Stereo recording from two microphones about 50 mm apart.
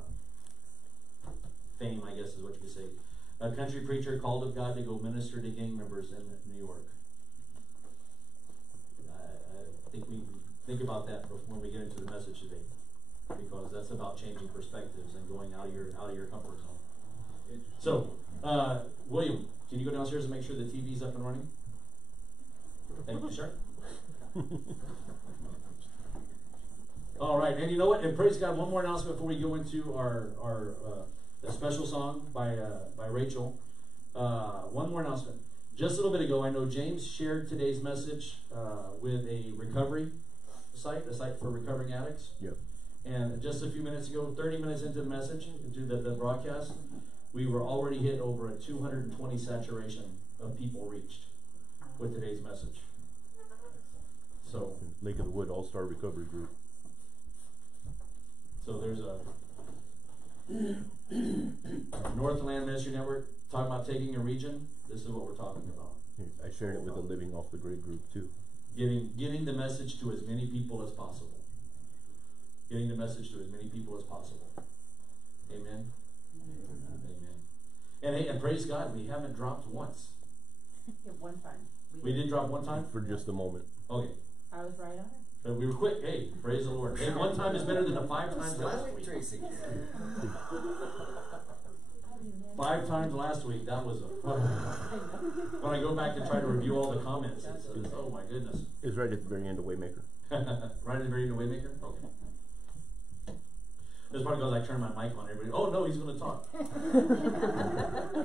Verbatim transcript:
fame, I guess is what you could say. A country preacher called of God to go minister to gang members in New York. I, I think we think about that when we get into the message today, because that's about changing perspectives and going out of your out of your comfort zone. So, uh, William, can you go downstairs and make sure the T V's up and running? Thank you, sir. All right, and you know what? And praise God, one more announcement before we go into our our uh, special song by uh, by Rachel. Uh, one more announcement. Just a little bit ago, I know James shared today's message uh, with a recovery site, a site for recovering addicts. Yep. And just a few minutes ago, thirty minutes into the message, into the, the broadcast, we were already hit over a two hundred twenty saturation of people reached with today's message. So, Lake of the Wood All-Star Recovery Group. So there's a Northland Ministry Network talking about taking a region. This is what we're talking about. I shared it with the Living Off the Grid group too. Getting getting the message to as many people as possible. Getting the message to as many people as possible. Amen. Amen. Amen. And hey, and praise God, we haven't dropped once. One time. We, we did drop one time? For just a moment. Okay. I was right on it. But we were quick. Hey, praise the Lord. Hey, one time is better than the five times last week. Tracy. Five times last week. That was a fun. When I go back to try to review all the comments, it's, it's, oh my goodness. It's right at the very end of Waymaker. Right at the very end of Waymaker? Okay. This part goes, I turn my mic on everybody. Oh no, he's going to talk.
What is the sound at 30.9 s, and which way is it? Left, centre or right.
Speech, centre.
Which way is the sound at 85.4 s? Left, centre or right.
Centre.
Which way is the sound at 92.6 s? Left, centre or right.
Centre.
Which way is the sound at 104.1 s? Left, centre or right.
Centre.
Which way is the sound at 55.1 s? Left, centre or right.
Centre.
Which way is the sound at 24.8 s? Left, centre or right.
Centre.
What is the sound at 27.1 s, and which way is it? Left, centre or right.
Speech, centre.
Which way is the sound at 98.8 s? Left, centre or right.
Right.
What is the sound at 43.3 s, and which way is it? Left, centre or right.
A man's voice, centre.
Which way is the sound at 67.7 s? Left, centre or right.
Centre.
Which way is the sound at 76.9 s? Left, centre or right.
Centre.